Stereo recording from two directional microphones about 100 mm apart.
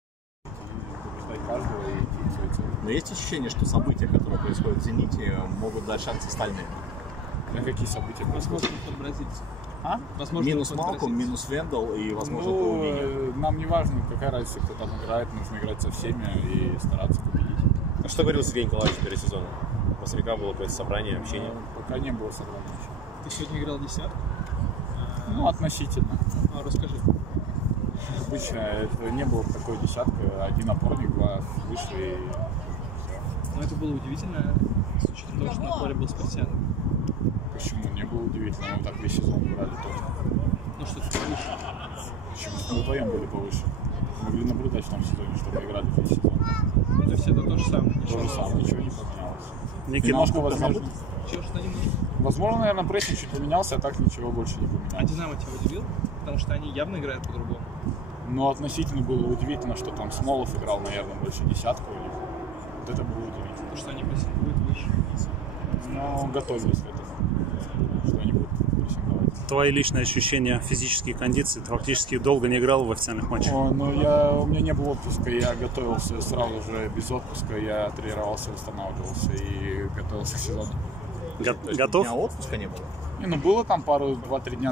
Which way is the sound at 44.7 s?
20° right (ahead or behind).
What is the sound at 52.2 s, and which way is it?
Speech, 25° right (ahead or behind).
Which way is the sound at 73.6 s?
25° right (ahead or behind).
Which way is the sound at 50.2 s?
25° right (ahead or behind).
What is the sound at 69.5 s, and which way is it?
Speech, 60° right (ahead or behind).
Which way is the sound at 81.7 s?
55° right (ahead or behind).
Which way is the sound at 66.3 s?
15° right (ahead or behind).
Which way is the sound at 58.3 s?
15° right (ahead or behind).